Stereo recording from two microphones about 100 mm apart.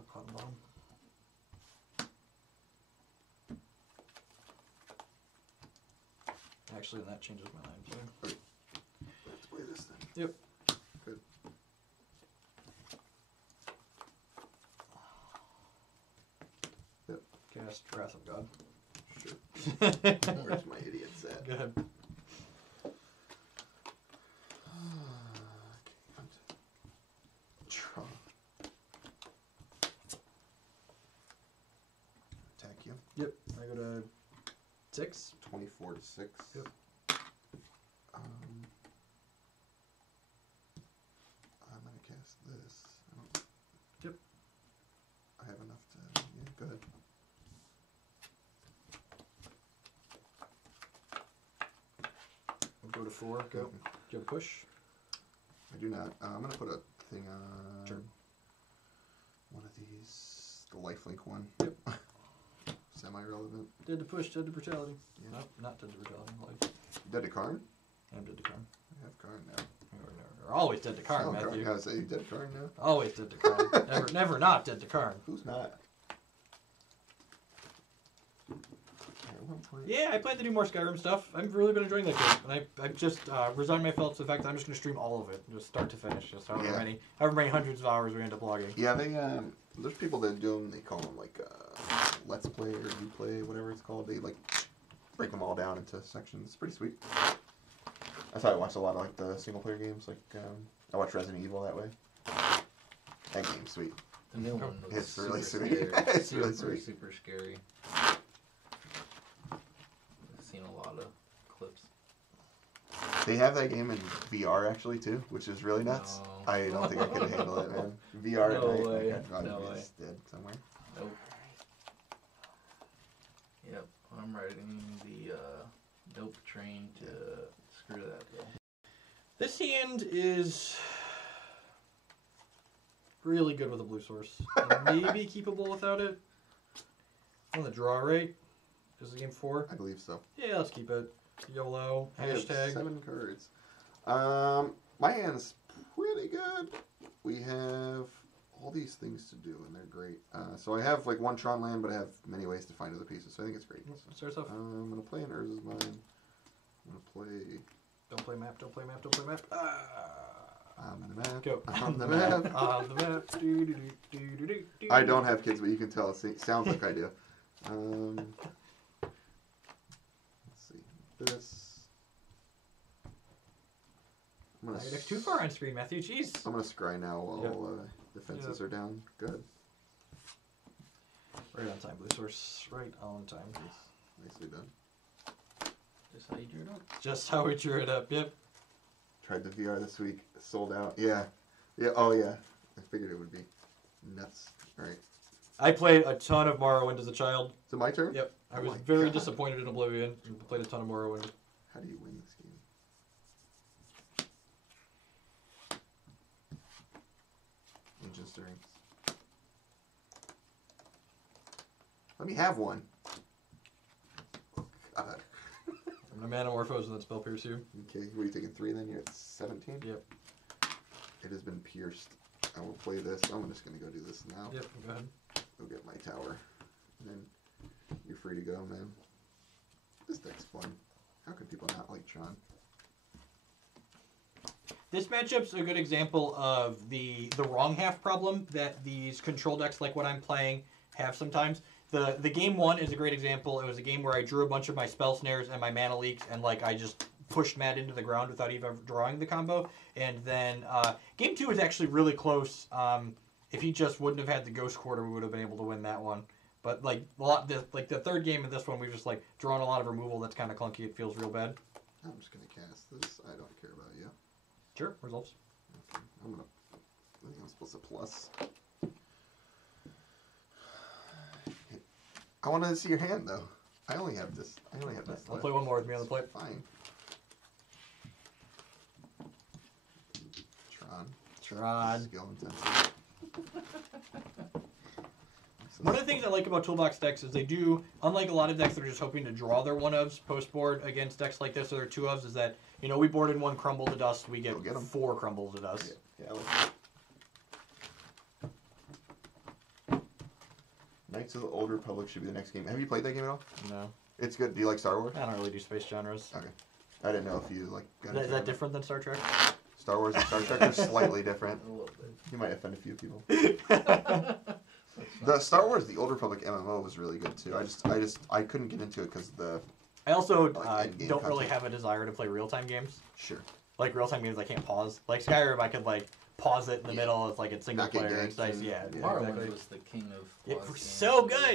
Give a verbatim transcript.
Bakalım. Actually, that changes my mind too. Let's weigh this then. Yep. Good. Yep. Cast Wrath of God. Sure. Where's my idiot's at? Go ahead. Draw. Attack you. Yep. I go to six. Twenty-four to six. Yep. Um, I'm gonna cast this. I don't, yep. I have enough to. Yeah. Go ahead. We'll go to four. Go. Mm-hmm. Do you have a push? I do not. Uh, I'm gonna put a thing on. Sure. One of these. The lifelink one. Yep. Semi-relevant. Dead to push, dead to brutality. Yeah. Nope, not dead to brutality. Like. Dead to Karn? I'm dead to Karn. I have Karn now. We're always dead to Karn, oh, Matthew. I was say, you dead to Karn now? Always dead to Karn. never, never not dead to Karn. Who's not? Yeah, I plan to do more Skyrim stuff. I've really been enjoying that game. And I, I've just uh, resigned myself to the fact that I'm just going to stream all of it, just start to finish, just however yeah. many, however many hundreds of hours we end up logging. Yeah, they um, there's people that do them. They call them like uh, Let's Play or You Play, whatever it's called. They like break them all down into sections. It's pretty sweet. That's how I watch a lot of like the single player games. Like um, I watch Resident Evil that way. That game's sweet. The new one was it's super really sweet. It's super, really sweet. Super scary. Seen a lot of clips. They have that game in V R actually too, which is really nuts. No. I don't think I could handle it, man. V R no at night, way. I'd probably no be way. Dead somewhere. Nope. Yep, I'm riding the uh, dope train to yeah. screw that though. This hand is really good with a blue source. Maybe keepable without it. On the draw rate. Is the game four? I believe so. Yeah, let's keep it. YOLO. Hashtag. Seven cards. Um, my hand's pretty good. We have all these things to do, and they're great. Uh, so I have like one Tron land, but I have many ways to find other pieces, so I think it's great. So, Start off. Um, I'm going to play an Urza's Mine. I'm going to play... Don't play map, don't play map, don't play map. Ah. I'm the map. Go. I'm the map. I'm the map. Do, do, do, do, do, do. I don't have kids, but you can tell it sounds like I do. Um... This. I'm gonna I look too far on screen, Matthew. Jeez. I'm going to scry now while yep. uh, defenses yep. are down. Good. Right on time, Blue Source. Right on time. Nice. Nicely done. Just how you drew it up. Just how we drew it up, yep. Tried the V R this week. Sold out. Yeah. Yeah. Oh, yeah. I figured it would be nuts. All right. I played a ton of Morrowind as a child. Is it my turn? Yep. I oh was very God. disappointed in Oblivion. I played a ton of Morrowind. How do you win this game? Ancient Stirrings. Let me have one. Oh, God. I'm going to Manamorphose and then Spell Pierce you. Okay, what are you taking? Three then? You're at seventeen? Yep. It has been pierced. I will play this. I'm just going to go do this now. Yep, go ahead. Go get my tower. And then you're free to go, man. This deck's fun. How can people not like Tron? This matchup's a good example of the the wrong half problem that these control decks like what I'm playing have sometimes. The the game one is a great example. It was a game where I drew a bunch of my spell snares and my mana leaks, and like I just pushed Matt into the ground without even drawing the combo. And then uh, game two is actually really close. Um, if he just wouldn't have had the Ghost Quarter, we would have been able to win that one. But like a lot, the, like the third game of this one, we've just like drawn a lot of removal. That's kind of clunky. It feels real bad. I'm just gonna cast this. I don't care about you. Sure, results. Okay, I'm gonna. I think I'm supposed to plus. I wanted to see your hand though. I only have this. I only have this. I'll play one more with me on the plate. Fine. Tron. Tron. Skill intensive. One of the things I like about Toolbox decks is they do, unlike a lot of decks that are just hoping to draw their one-ofs post-board against decks like this or their two-ofs, is that, you know, we boarded one Crumble to Dust, we get, get four Crumble to Dust. Yeah, yeah, I like that. Knights of the Old Republic should be the next game. Have you played that game at all? No. It's good. Do you like Star Wars? I don't really do space genres. Okay. I didn't know if you like... Got is that different than Star Trek? Star Wars and Star Trek are slightly different. A little bit. You might offend a few people. The Star Wars, the Old Republic M M O was really good too. I just, I just, I couldn't get into it because the. I also like, uh, don't content. really have a desire to play real-time games. Sure. Like real-time games, I can't pause. Like Skyrim, I could like pause it in the yeah. middle. It's like it's single Back player. It's nice. Yeah. yeah Morrowind exactly. was the king of. Yeah, so good.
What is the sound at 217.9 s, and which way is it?
Speech, 40° left (ahead or behind).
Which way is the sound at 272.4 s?
40° left (ahead or behind).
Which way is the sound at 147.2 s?
40° left (ahead or behind).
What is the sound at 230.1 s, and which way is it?
Speech, 40° left (ahead or behind).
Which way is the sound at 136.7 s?
15° left (ahead or behind).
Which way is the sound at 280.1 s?
5° left (ahead or behind).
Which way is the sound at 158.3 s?
45° right (ahead or behind).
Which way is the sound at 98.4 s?
35° left (ahead or behind).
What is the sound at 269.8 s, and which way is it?
Insect, 30° left (ahead or behind).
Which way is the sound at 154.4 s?
40° left (ahead or behind).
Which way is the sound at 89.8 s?
40° left (ahead or behind).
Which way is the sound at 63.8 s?
35° right (ahead or behind).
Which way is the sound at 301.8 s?
35° left (ahead or behind).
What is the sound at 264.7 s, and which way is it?
Speech, 35° right (ahead or behind).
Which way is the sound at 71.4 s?
35° left (ahead or behind).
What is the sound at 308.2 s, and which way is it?
Speech, 40° right (ahead or behind).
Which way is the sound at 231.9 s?
40° left (ahead or behind).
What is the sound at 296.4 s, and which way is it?
Speech, 10° right (ahead or behind).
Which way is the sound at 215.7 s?
30° right (ahead or behind).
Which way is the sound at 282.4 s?
10° right (ahead or behind).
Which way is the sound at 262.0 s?
40° left (ahead or behind).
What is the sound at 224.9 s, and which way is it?
Finger snapping, 10° left (ahead or behind).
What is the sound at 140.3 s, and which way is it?
Speech, 35° right (ahead or behind).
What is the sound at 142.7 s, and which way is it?
Speech, 45° left (ahead or behind).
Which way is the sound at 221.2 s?
40° left (ahead or behind).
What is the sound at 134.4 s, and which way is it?
Speech, 40° left (ahead or behind).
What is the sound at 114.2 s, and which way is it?
Speech, 35° left (ahead or behind).